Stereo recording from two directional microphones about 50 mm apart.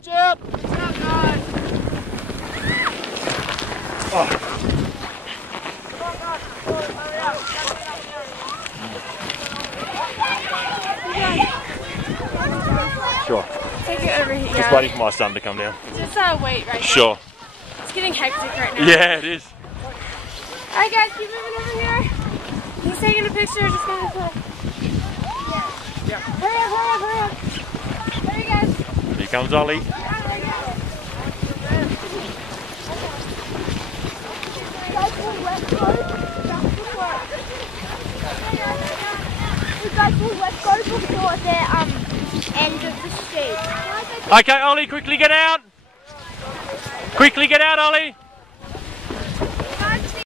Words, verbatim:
Chip! What's up, guys? Oh. Come on, guys. Hurry up. We gotta get out there. Sure. Take it over here. Just waiting for my son to come down. Just uh, wait right Sure. Here. It's getting hectic right now. Yeah, it is. Alright, guys, keep moving over here. He's taking a picture. Just going to play. Yeah. Hurry up, hurry up, hurry up. Hurry, guys. Here comes Ollie. We go to West Coast before the um, end of the street. Okay, Ollie, quickly get out. Quickly get out, Ollie.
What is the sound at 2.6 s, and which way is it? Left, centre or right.
Boat, right.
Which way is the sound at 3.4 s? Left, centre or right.
Centre.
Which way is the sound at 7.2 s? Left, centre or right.
Left.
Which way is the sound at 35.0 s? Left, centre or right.
Left.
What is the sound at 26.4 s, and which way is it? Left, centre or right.
Speech, left.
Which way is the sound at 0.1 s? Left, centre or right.
Left.